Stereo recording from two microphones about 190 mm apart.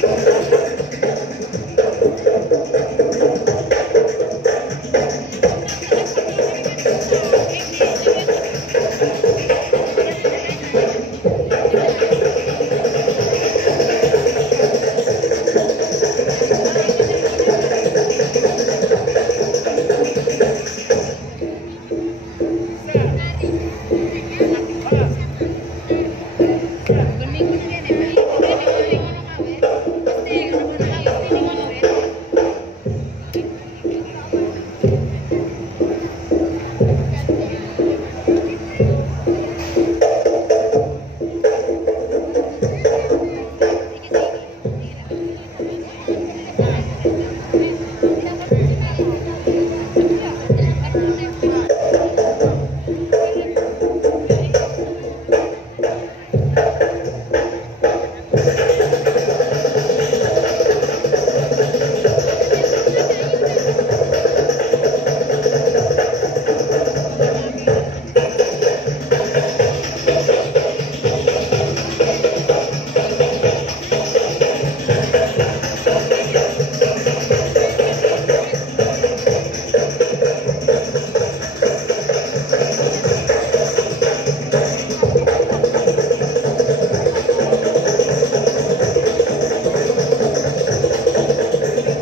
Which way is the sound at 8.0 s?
55° left (ahead or behind).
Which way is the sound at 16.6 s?
70° left (ahead or behind).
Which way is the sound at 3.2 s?
65° left (ahead or behind).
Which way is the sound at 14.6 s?
40° left (ahead or behind).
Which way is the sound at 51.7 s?
65° left (ahead or behind).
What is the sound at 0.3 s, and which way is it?
Music, 55° left (ahead or behind).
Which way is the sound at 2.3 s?
60° left (ahead or behind).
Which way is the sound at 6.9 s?
40° left (ahead or behind).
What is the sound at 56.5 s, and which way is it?
Music, 50° left (ahead or behind).